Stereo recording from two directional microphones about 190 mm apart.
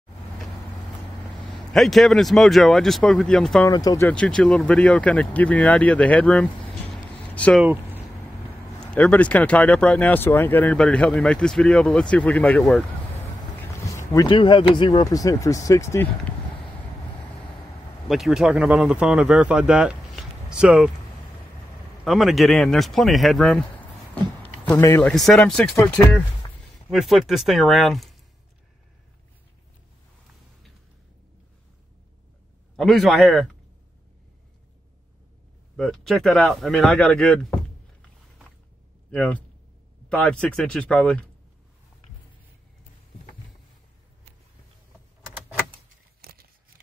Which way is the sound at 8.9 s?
5° left (ahead or behind).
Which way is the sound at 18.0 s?
Centre (ahead or behind).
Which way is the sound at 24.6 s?
15° left (ahead or behind).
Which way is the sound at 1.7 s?
Centre (ahead or behind).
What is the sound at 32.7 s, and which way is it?
Speech, centre (ahead or behind).